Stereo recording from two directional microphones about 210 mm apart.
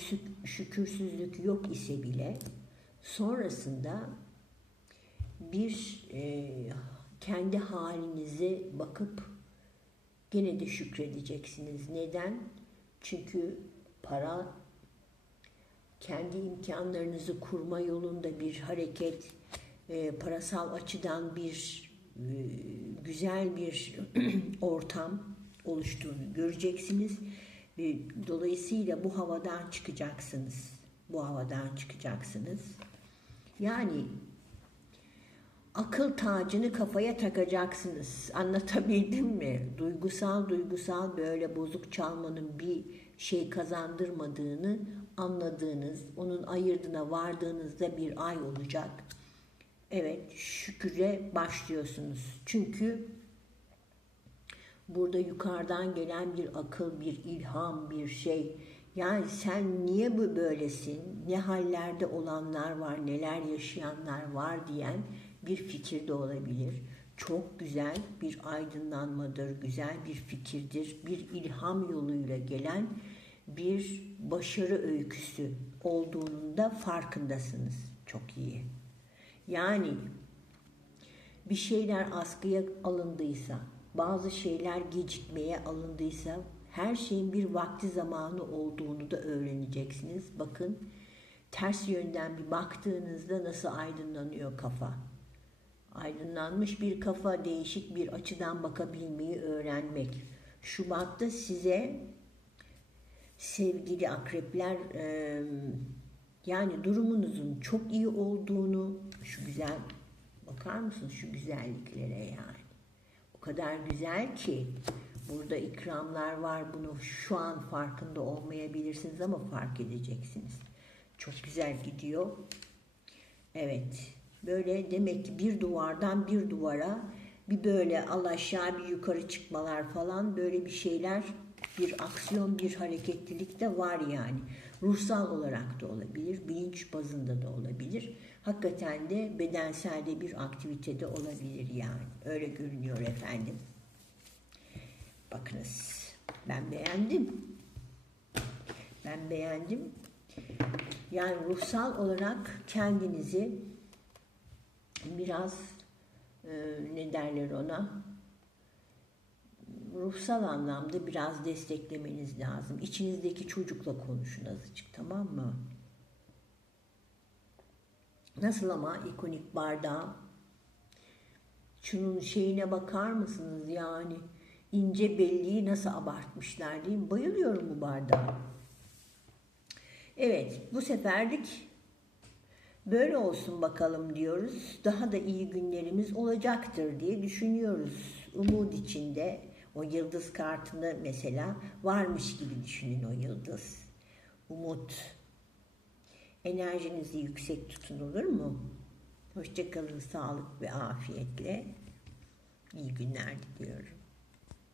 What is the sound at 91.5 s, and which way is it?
A woman's voice, centre (ahead or behind).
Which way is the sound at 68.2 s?
Centre (ahead or behind).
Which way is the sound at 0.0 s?
Centre (ahead or behind).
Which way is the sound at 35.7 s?
Centre (ahead or behind).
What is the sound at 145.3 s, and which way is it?
A woman's voice, centre (ahead or behind).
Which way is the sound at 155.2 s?
5° left (ahead or behind).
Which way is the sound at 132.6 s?
Centre (ahead or behind).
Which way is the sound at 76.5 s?
Centre (ahead or behind).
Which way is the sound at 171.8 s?
Centre (ahead or behind).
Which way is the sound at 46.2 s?
Centre (ahead or behind).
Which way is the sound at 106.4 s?
Centre (ahead or behind).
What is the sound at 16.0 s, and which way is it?
A woman's voice, 5° left (ahead or behind).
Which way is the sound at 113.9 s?
5° left (ahead or behind).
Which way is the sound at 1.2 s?
Centre (ahead or behind).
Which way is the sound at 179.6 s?
5° right (ahead or behind).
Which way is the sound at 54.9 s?
Centre (ahead or behind).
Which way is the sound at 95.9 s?
5° left (ahead or behind).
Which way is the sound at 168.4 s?
5° right (ahead or behind).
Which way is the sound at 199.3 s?
Centre (ahead or behind).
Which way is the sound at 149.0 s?
Centre (ahead or behind).